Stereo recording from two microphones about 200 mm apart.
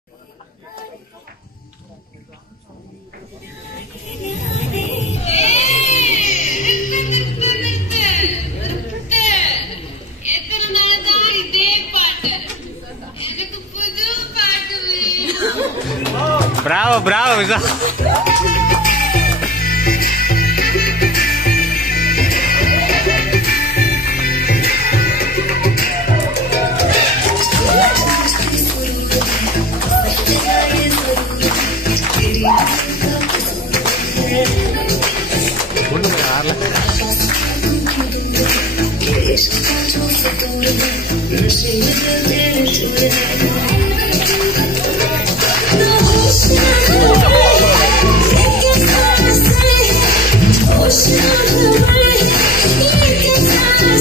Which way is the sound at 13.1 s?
30° left (ahead or behind).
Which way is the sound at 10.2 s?
35° left (ahead or behind).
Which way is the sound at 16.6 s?
5° right (ahead or behind).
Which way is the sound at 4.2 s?
35° left (ahead or behind).